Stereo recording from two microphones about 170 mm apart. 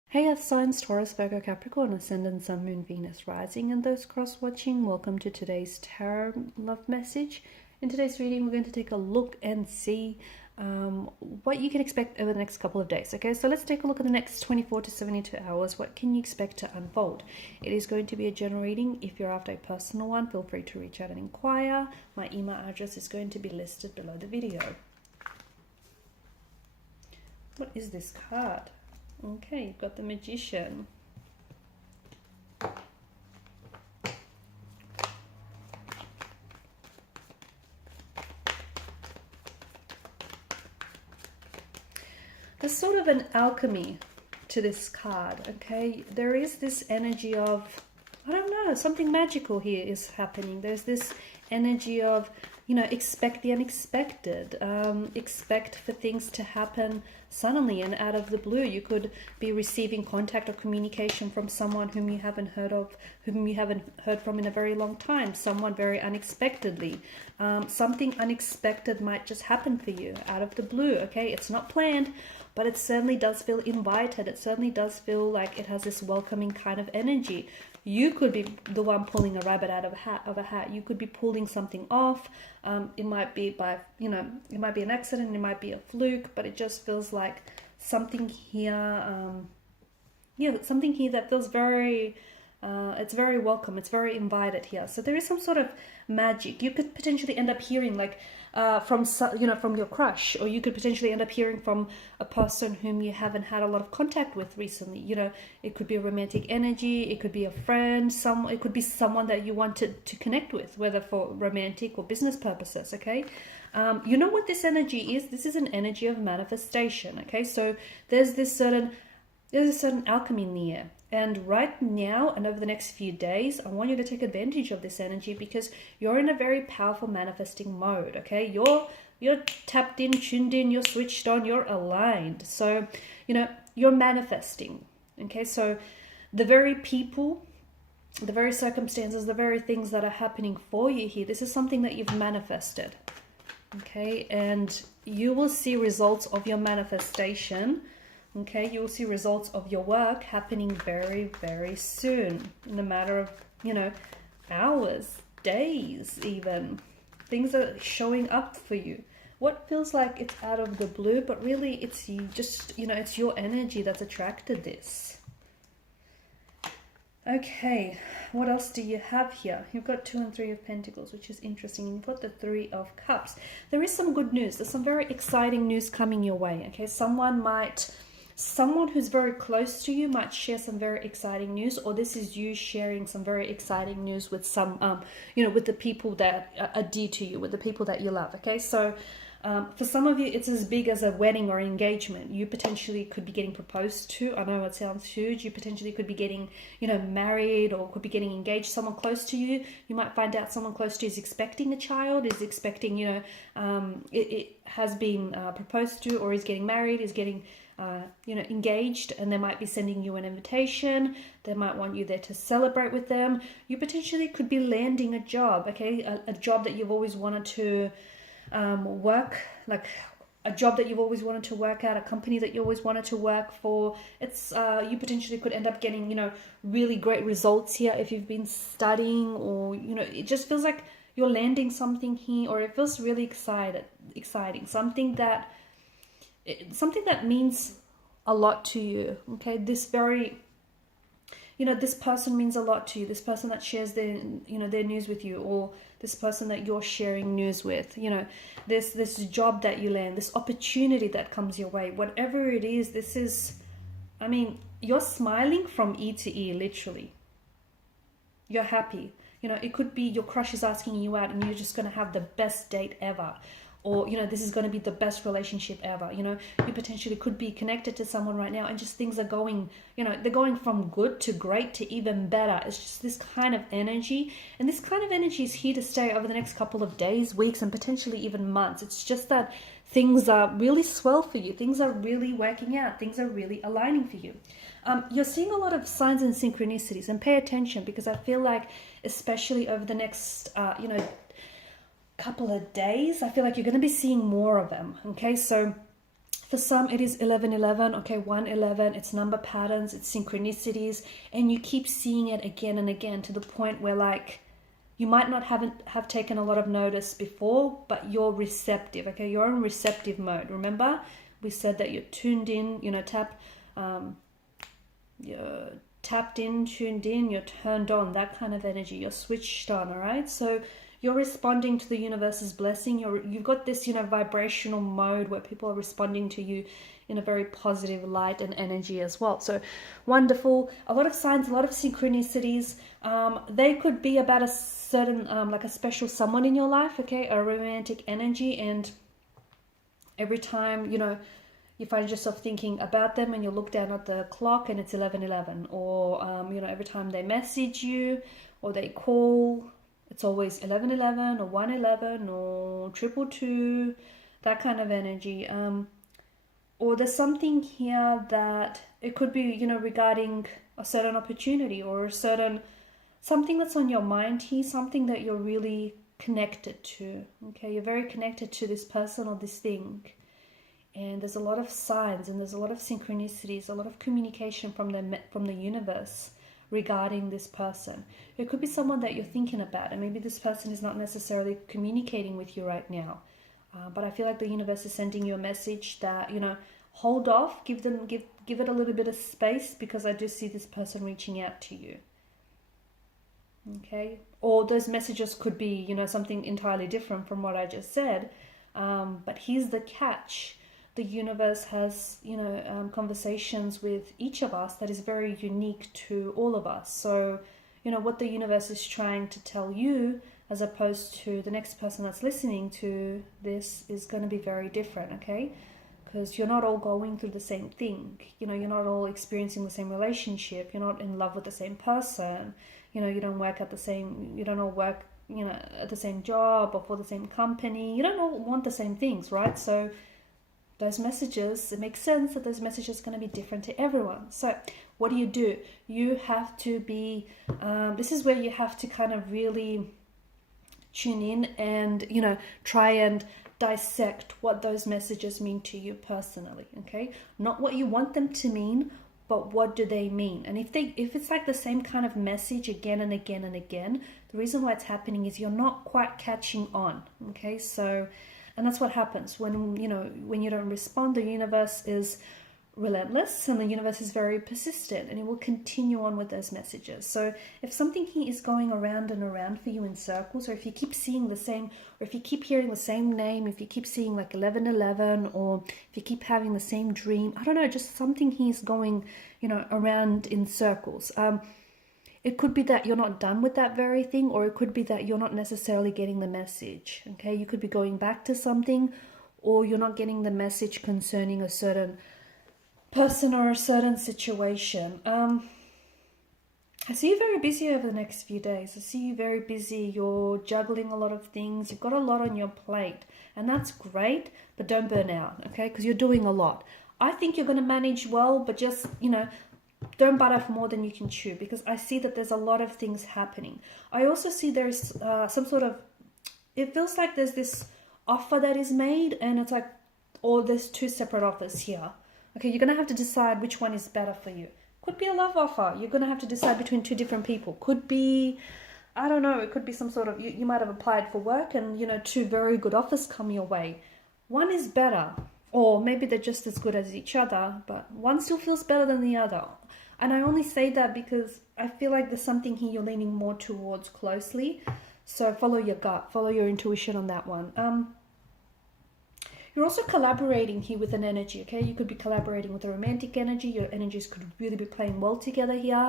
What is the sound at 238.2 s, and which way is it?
Speech, 30° right (ahead or behind).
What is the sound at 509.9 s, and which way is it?
A woman's voice, 45° right (ahead or behind).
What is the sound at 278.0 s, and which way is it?
A woman's voice, 25° right (ahead or behind).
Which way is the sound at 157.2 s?
50° right (ahead or behind).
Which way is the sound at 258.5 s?
40° right (ahead or behind).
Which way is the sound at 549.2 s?
45° right (ahead or behind).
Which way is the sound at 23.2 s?
40° right (ahead or behind).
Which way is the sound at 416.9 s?
45° right (ahead or behind).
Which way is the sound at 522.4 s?
55° right (ahead or behind).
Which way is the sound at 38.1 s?
25° right (ahead or behind).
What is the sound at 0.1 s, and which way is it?
A woman's voice, 50° right (ahead or behind).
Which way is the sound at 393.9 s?
40° right (ahead or behind).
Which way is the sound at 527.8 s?
20° right (ahead or behind).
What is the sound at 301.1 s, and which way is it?
Speech, 35° right (ahead or behind).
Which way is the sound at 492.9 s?
40° right (ahead or behind).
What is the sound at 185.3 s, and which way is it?
Speech, 50° right (ahead or behind).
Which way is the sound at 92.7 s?
40° right (ahead or behind).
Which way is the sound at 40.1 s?
30° right (ahead or behind).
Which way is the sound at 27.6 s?
50° right (ahead or behind).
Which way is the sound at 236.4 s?
40° right (ahead or behind).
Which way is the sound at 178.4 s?
35° right (ahead or behind).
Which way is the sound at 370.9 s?
40° right (ahead or behind).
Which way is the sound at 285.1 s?
30° right (ahead or behind).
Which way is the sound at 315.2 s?
40° right (ahead or behind).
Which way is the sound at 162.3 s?
50° right (ahead or behind).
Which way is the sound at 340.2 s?
40° right (ahead or behind).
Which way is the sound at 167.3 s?
50° right (ahead or behind).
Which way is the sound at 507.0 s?
40° right (ahead or behind).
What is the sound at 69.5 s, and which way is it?
Speech, 50° right (ahead or behind).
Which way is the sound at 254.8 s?
40° right (ahead or behind).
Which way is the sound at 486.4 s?
50° right (ahead or behind).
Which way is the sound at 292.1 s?
35° right (ahead or behind).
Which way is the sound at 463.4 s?
45° right (ahead or behind).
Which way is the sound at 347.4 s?
40° right (ahead or behind).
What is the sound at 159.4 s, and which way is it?
A woman's voice, 40° right (ahead or behind).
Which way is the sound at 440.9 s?
35° right (ahead or behind).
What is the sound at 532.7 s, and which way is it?
A woman's voice, 35° right (ahead or behind).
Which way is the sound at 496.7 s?
40° right (ahead or behind).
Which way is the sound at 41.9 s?
55° right (ahead or behind).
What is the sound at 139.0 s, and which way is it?
Speech, 45° right (ahead or behind).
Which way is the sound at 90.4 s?
45° right (ahead or behind).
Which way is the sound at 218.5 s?
55° right (ahead or behind).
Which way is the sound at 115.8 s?
40° right (ahead or behind).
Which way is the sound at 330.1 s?
20° right (ahead or behind).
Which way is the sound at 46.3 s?
55° right (ahead or behind).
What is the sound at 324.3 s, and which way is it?
A woman's voice, 40° right (ahead or behind).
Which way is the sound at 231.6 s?
35° right (ahead or behind).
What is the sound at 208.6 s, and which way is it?
A woman's voice, 40° right (ahead or behind).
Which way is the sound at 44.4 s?
55° right (ahead or behind).